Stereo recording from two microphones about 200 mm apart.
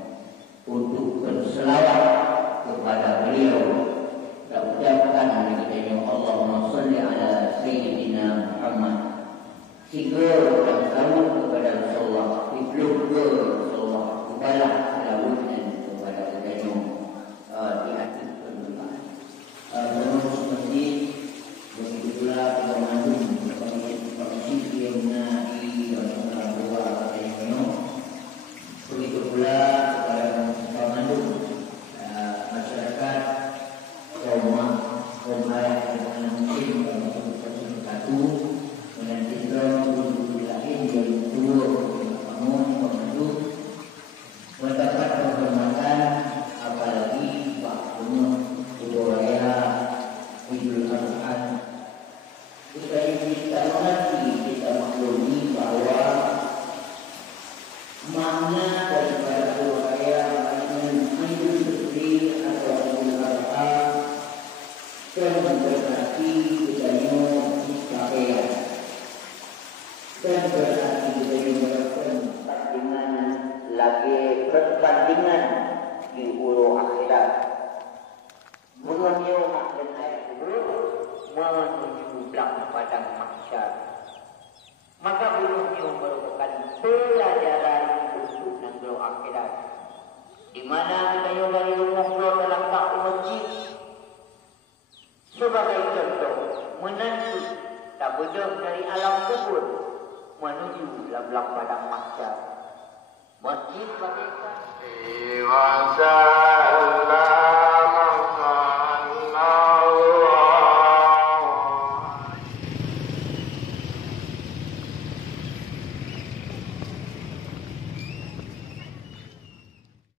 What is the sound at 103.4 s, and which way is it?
A man's voice, 25° right (ahead or behind).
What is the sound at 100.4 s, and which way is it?
A man's voice, 10° right (ahead or behind).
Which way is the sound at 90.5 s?
30° left (ahead or behind).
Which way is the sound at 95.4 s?
10° left (ahead or behind).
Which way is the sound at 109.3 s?
10° left (ahead or behind).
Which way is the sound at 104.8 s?
25° right (ahead or behind).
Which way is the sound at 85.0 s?
55° left (ahead or behind).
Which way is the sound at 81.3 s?
55° left (ahead or behind).